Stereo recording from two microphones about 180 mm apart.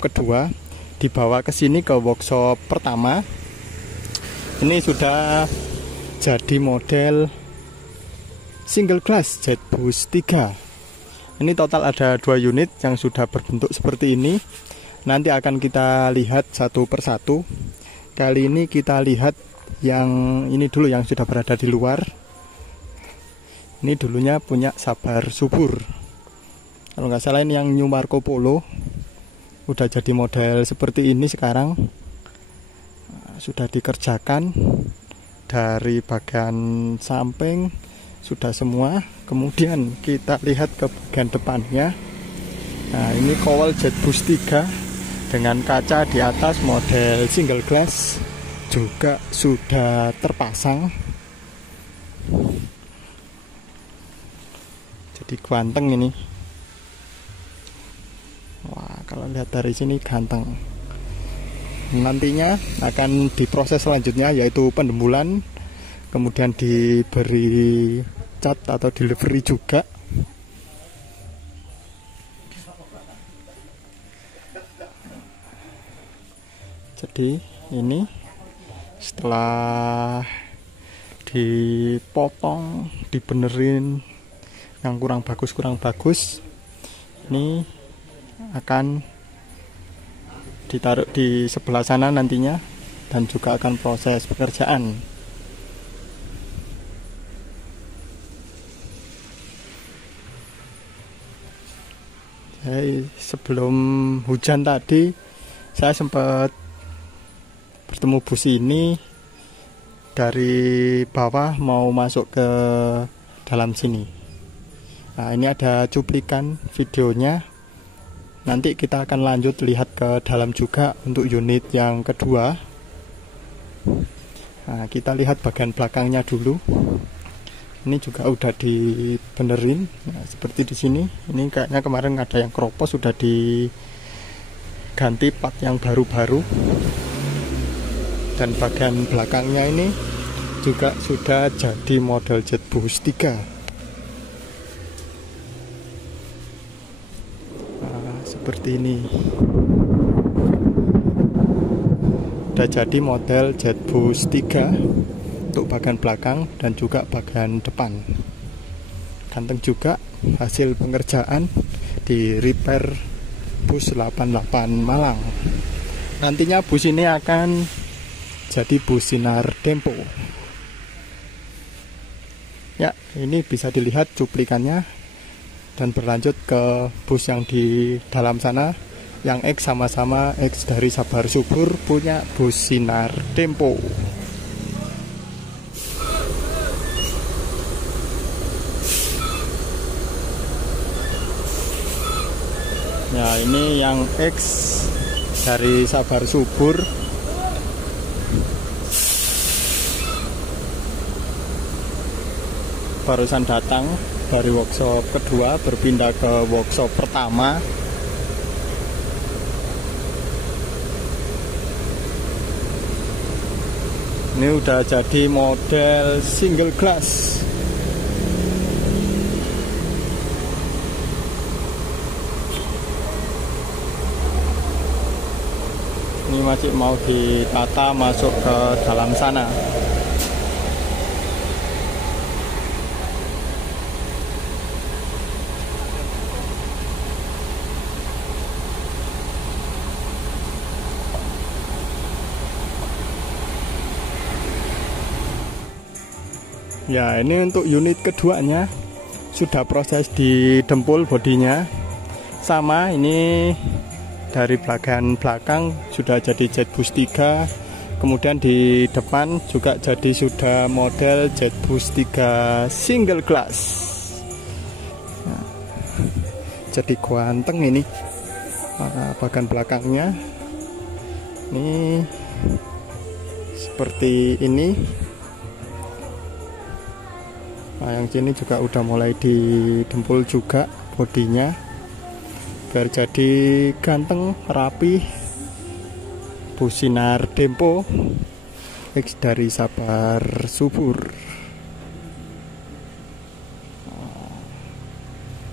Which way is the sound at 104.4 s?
35° left (ahead or behind).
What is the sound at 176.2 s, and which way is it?
Speech, 50° left (ahead or behind).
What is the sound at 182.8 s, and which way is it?
Speech, 35° left (ahead or behind).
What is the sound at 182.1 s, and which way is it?
Speech, 55° left (ahead or behind).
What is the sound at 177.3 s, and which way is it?
Speech, 35° left (ahead or behind).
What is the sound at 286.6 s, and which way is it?
Speech, 35° left (ahead or behind).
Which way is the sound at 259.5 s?
45° left (ahead or behind).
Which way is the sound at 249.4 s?
40° left (ahead or behind).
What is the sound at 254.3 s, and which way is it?
Speech, 20° left (ahead or behind).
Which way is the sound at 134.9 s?
30° left (ahead or behind).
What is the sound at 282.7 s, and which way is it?
Speech, 50° left (ahead or behind).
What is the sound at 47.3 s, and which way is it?
Speech, 45° left (ahead or behind).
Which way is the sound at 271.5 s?
50° left (ahead or behind).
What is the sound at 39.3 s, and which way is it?
Speech, 35° left (ahead or behind).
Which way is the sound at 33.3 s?
40° left (ahead or behind).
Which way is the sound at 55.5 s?
35° left (ahead or behind).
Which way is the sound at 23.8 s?
35° left (ahead or behind).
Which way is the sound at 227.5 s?
40° left (ahead or behind).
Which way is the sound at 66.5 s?
30° left (ahead or behind).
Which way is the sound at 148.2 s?
30° left (ahead or behind).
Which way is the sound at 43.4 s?
40° left (ahead or behind).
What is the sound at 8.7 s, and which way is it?
Speech, 40° left (ahead or behind).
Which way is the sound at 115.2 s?
45° left (ahead or behind).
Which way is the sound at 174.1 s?
45° left (ahead or behind).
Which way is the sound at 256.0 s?
40° left (ahead or behind).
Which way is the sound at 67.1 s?
50° left (ahead or behind).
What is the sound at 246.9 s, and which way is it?
Speech, 35° left (ahead or behind).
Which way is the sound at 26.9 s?
45° left (ahead or behind).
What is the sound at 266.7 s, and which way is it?
Speech, 55° left (ahead or behind).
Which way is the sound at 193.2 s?
35° left (ahead or behind).